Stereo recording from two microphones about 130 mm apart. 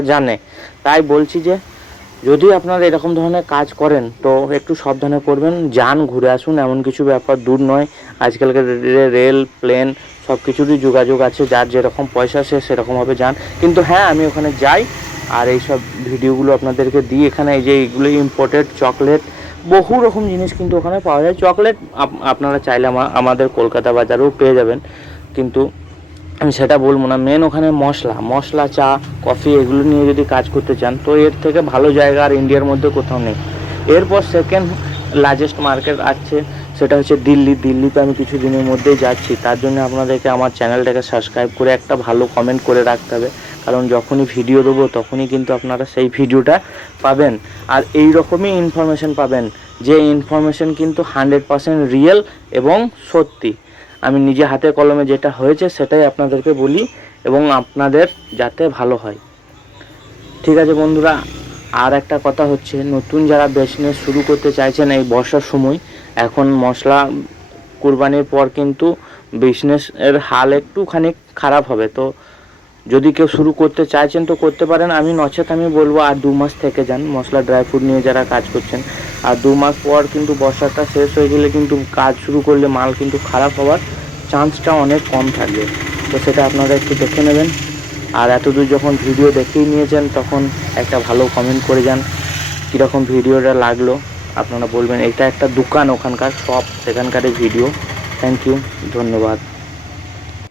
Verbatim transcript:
জানে। তাই বলছি যে যদি আপনারা এরকম ধরনের কাজ করেন তো একটু সাবধানে করবেন, যান ঘুরে আসুন, এমন কিছু ব্যাপার দূর নয়। আজকালকার রেল প্লেন সব কিছুরই যোগাযোগ আছে, যার যেরকম পয়সা সে সেরকমভাবে যান। কিন্তু হ্যাঁ, আমি ওখানে যাই আর এই সব ভিডিওগুলো আপনাদেরকে দিই। এখানে এই যে এইগুলো ইম্পোর্টেড চকলেট, বহু রকম জিনিস কিন্তু ওখানে পাওয়া যায়। চকলেট আপনারা চাইলে আমাদের কলকাতা বাজারেও পেয়ে যাবেন, কিন্তু আমি সেটা বলবো না। মেন ওখানে মশলা মশলা চা কফি এগুলো নিয়ে যদি কাজ করতে চান তো এর থেকে ভালো জায়গা আর ইন্ডিয়ার মধ্যে কোথাও নেই। এরপর সেকেন্ড লার্জেস্ট মার্কেট আছে, সেটা হচ্ছে দিল্লি। দিল্লিতে আমি কিছু দিনের মধ্যেই যাচ্ছি, তার জন্য আপনাদেরকে আমার চ্যানেলটাকে সাবস্ক্রাইব করে একটা ভালো কমেন্ট করে রাখতে হবে, কারণ যখনই ভিডিও দেবো তখনই কিন্তু আপনারা সেই ভিডিওটা পাবেন আর এই রকমই ইনফরমেশান পাবেন, যে ইনফরমেশান কিন্তু হান্ড্রেড পারসেন্ট রিয়েল এবং সত্যি। আমি নিজে হাতে কলমে যেটা হয়েছে সেটাই আপনাদেরকে বলি এবং আপনাদের যাতে ভালো হয়। ঠিক আছে বন্ধুরা, আর একটা কথা হচ্ছে, নতুন যারা বিজনেস শুরু করতে চাইছেন এই বর্ষার সময়, এখন মশলা কুরবানির পর কিন্তু বিজনেসের হাল একটুখানি খারাপ হবে। তো যদি কেউ শুরু করতে চাইছেন তো করতে পারেন, আমি নচেত আমি বলবো আর দু মাস থেকে যান মশলা ড্রাই ফ্রুট নিয়ে যারা কাজ করছেন। আর দু মাস পর কিন্তু বর্ষাটা শেষ হয়ে গেলে কিন্তু কাজ শুরু করলে মাল কিন্তু খারাপ হওয়ার চান্সটা অনেক কম থাকবে, তো সেটা আপনারা একটু দেখে নেবেন। আর এতদূর যখন ভিডিও দেখেই নিয়েছেন তখন একটা ভালো কমেন্ট করে যান কীরকম ভিডিওটা লাগলো, আপনারা বলবেন। এটা একটা দোকান, ওখানকার শপ, সেখানকার ভিডিও। থ্যাংক ইউ, ধন্যবাদ।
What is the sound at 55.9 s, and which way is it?
Speech, 45° right (ahead or behind).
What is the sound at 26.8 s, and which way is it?
Speech, 15° left (ahead or behind).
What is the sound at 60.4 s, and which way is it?
Speech, 15° right (ahead or behind).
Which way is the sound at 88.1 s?
Centre (ahead or behind).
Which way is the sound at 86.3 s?
25° right (ahead or behind).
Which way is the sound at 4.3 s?
15° right (ahead or behind).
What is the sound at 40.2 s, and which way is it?
Speech, centre (ahead or behind).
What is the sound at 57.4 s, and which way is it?
Speech, 5° right (ahead or behind).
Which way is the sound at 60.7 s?
Centre (ahead or behind).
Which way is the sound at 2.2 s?
5° right (ahead or behind).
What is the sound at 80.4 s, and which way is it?
Speech, 15° right (ahead or behind).